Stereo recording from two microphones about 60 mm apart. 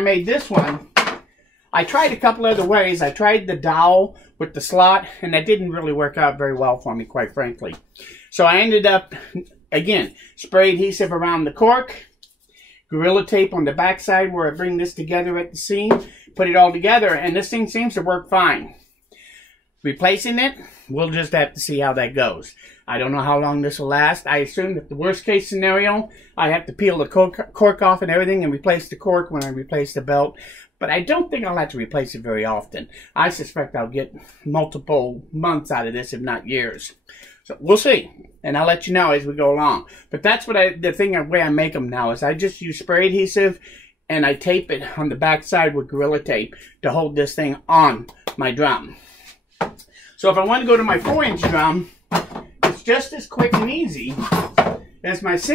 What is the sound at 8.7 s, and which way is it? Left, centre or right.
Speech, left.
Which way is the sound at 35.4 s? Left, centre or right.
Left.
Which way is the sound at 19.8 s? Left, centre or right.
Left.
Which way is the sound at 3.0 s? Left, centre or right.
Left.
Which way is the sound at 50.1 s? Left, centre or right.
Left.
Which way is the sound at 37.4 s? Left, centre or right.
Left.